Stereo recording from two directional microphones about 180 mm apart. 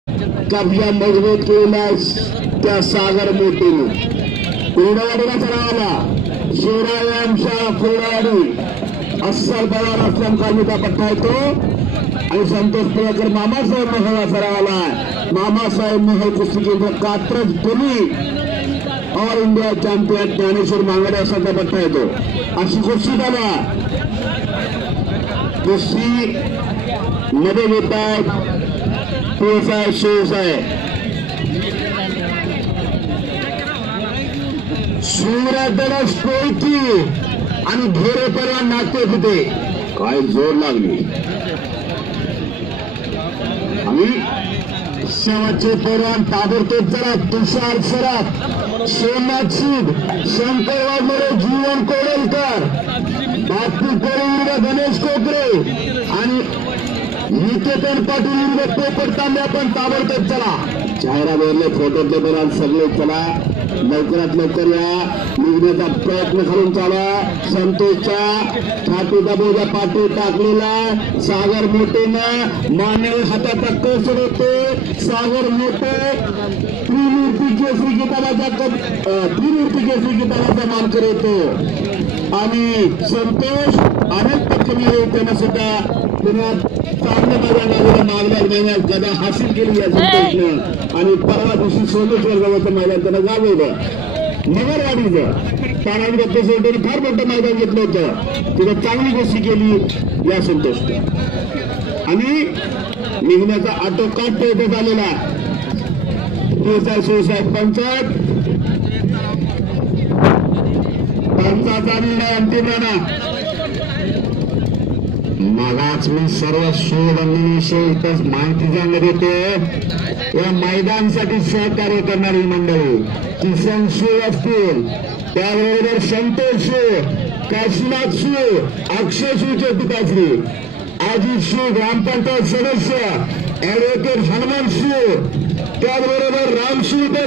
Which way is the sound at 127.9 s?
35° right (ahead or behind).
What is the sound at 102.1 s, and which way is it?
A man's voice, 45° right (ahead or behind).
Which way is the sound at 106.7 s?
45° right (ahead or behind).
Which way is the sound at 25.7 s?
Centre (ahead or behind).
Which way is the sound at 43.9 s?
15° right (ahead or behind).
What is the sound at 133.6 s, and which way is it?
A man's voice, 35° right (ahead or behind).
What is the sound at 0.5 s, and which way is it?
A man's voice, 20° right (ahead or behind).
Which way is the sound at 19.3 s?
10° right (ahead or behind).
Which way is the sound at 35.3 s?
5° right (ahead or behind).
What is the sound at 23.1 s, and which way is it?
Speech, 10° right (ahead or behind).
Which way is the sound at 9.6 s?
15° right (ahead or behind).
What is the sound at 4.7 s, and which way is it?
A man's voice, 20° right (ahead or behind).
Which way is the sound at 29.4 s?
Centre (ahead or behind).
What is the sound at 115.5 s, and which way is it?
Vehicle, 55° right (ahead or behind).